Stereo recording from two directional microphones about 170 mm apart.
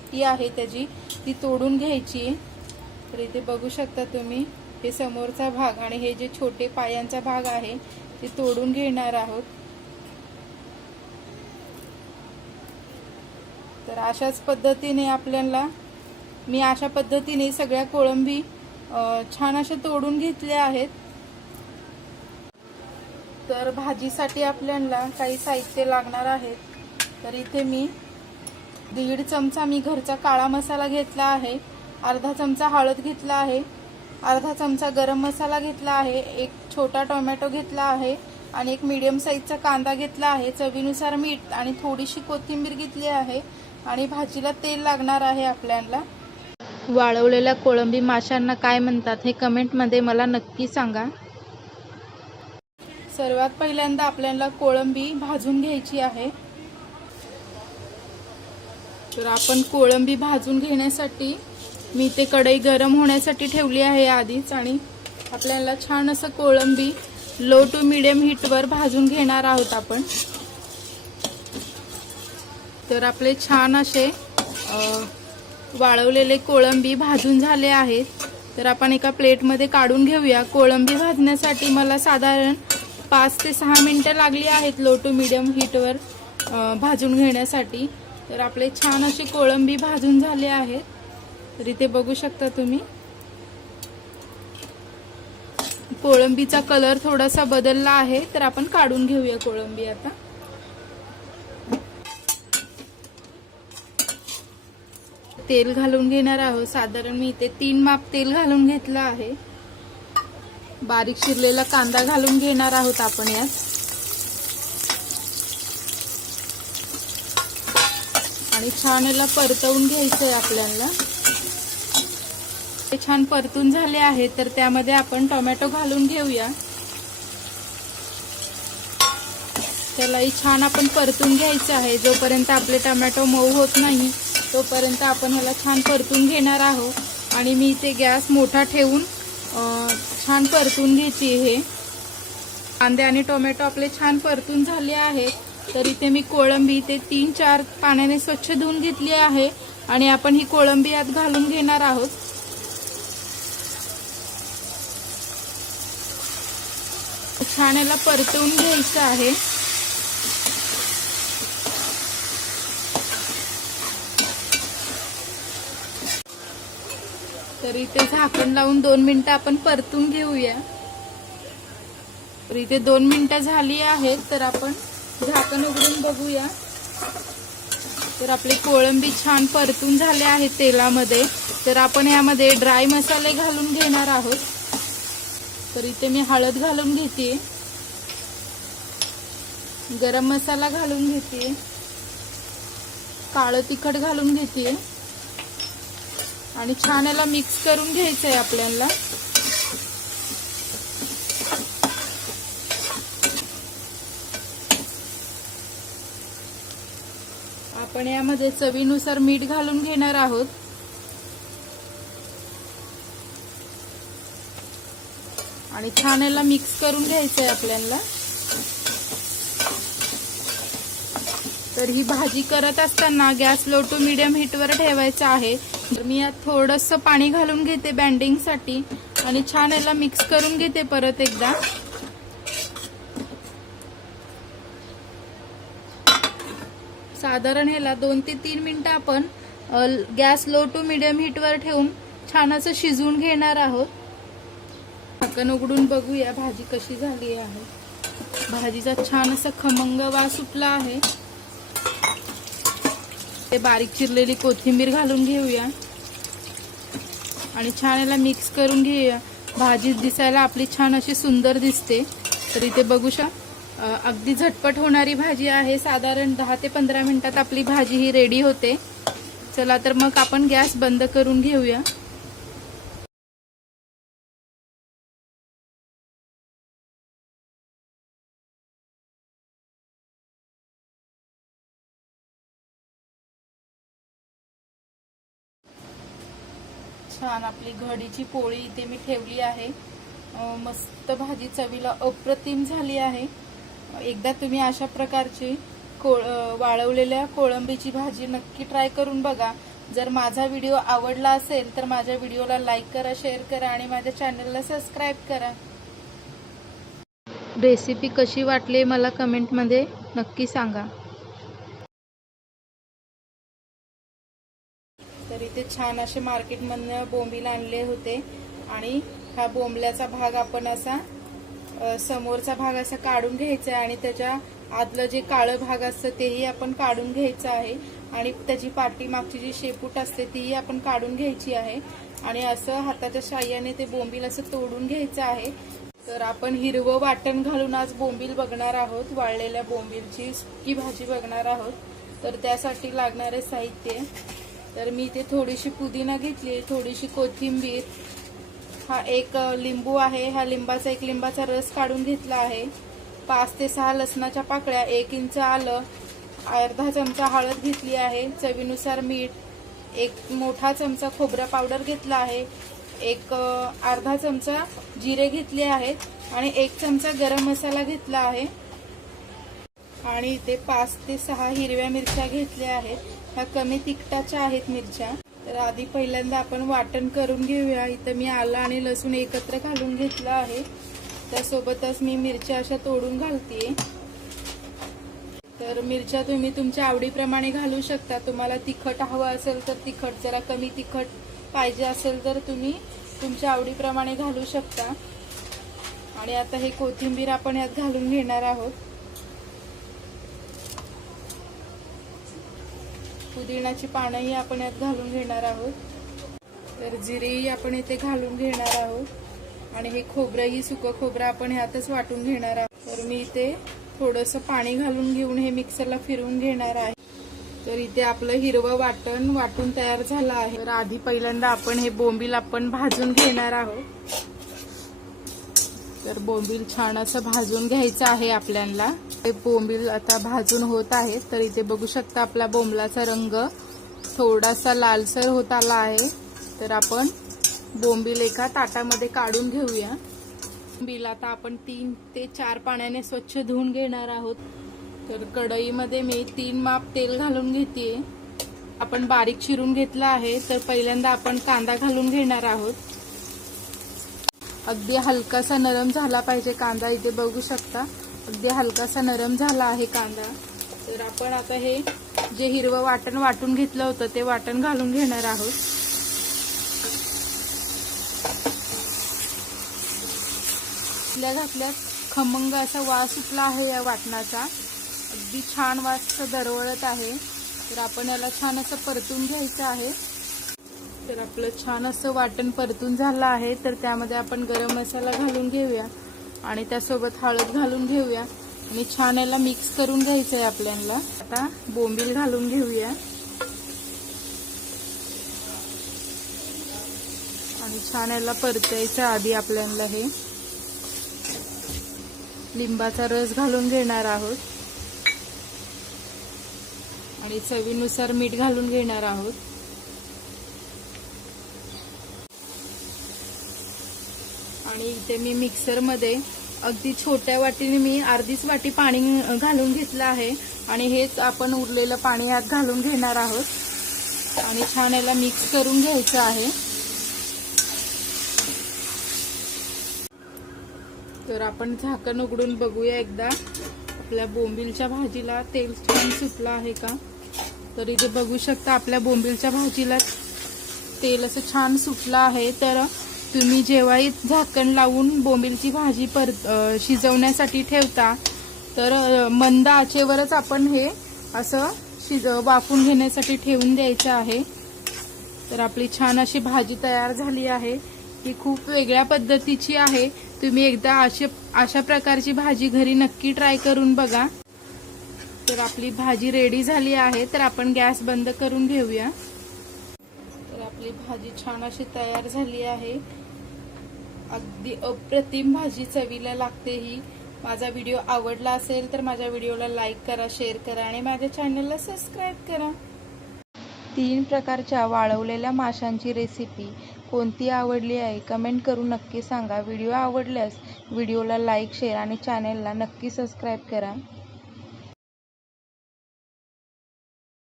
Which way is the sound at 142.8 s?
70° left (ahead or behind).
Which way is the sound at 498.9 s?
15° right (ahead or behind).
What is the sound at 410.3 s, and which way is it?
A woman's voice, 45° right (ahead or behind).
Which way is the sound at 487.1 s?
25° left (ahead or behind).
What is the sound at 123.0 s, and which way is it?
A woman's voice, 40° left (ahead or behind).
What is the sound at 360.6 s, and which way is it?
A woman's voice, 35° right (ahead or behind).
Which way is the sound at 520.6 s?
40° left (ahead or behind).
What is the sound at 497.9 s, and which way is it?
Stir, 15° left (ahead or behind).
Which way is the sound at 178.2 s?
40° left (ahead or behind).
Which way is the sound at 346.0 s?
35° right (ahead or behind).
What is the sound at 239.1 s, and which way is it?
A woman's voice, 70° left (ahead or behind).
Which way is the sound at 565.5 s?
40° left (ahead or behind).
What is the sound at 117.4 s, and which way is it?
Stir, 25° left (ahead or behind).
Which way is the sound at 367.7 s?
40° right (ahead or behind).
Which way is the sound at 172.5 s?
45° left (ahead or behind).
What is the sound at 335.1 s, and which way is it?
A woman's voice, 40° right (ahead or behind).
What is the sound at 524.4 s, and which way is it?
A woman's voice, 40° left (ahead or behind).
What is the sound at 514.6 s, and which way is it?
Speech, 40° left (ahead or behind).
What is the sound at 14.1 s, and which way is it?
A woman's voice, 35° right (ahead or behind).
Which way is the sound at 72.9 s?
65° left (ahead or behind).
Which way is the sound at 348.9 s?
35° right (ahead or behind).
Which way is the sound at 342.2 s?
35° right (ahead or behind).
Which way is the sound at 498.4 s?
Centre (ahead or behind).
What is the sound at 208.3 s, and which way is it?
A woman's voice, 30° left (ahead or behind).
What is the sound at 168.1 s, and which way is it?
Speech, 55° left (ahead or behind).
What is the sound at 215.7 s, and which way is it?
Speech, 20° left (ahead or behind).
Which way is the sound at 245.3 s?
65° left (ahead or behind).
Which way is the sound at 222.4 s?
40° left (ahead or behind).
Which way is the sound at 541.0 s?
30° left (ahead or behind).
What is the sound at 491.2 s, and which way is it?
Speech, 10° left (ahead or behind).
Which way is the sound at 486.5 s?
5° left (ahead or behind).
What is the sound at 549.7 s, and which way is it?
A woman's voice, 35° left (ahead or behind).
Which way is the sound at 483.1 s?
15° left (ahead or behind).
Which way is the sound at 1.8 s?
35° right (ahead or behind).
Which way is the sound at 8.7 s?
35° right (ahead or behind).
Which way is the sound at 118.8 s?
35° left (ahead or behind).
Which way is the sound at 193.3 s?
25° left (ahead or behind).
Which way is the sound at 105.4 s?
50° left (ahead or behind).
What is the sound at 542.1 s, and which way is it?
Music, 30° left (ahead or behind).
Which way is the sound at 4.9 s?
35° right (ahead or behind).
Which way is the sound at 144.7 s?
35° left (ahead or behind).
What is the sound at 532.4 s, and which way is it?
Sizzle, 55° left (ahead or behind).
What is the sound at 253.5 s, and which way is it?
A woman's voice, 55° left (ahead or behind).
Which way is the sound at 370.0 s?
45° right (ahead or behind).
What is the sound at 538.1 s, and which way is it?
Sizzle, 55° left (ahead or behind).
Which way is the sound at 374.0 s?
40° right (ahead or behind).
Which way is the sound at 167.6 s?
40° left (ahead or behind).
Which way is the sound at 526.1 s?
25° left (ahead or behind).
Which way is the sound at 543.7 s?
55° left (ahead or behind).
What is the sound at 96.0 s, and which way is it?
A woman's voice, 45° left (ahead or behind).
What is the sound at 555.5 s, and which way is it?
A woman's voice, 40° left (ahead or behind).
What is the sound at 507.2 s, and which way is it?
A woman's voice, 35° left (ahead or behind).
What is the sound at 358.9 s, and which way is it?
A woman's voice, 40° right (ahead or behind).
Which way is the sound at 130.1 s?
40° left (ahead or behind).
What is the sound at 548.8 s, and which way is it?
Music, 40° left (ahead or behind).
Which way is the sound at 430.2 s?
20° left (ahead or behind).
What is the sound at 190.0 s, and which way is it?
Speech, 25° left (ahead or behind).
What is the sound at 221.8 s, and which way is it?
Speech, 15° left (ahead or behind).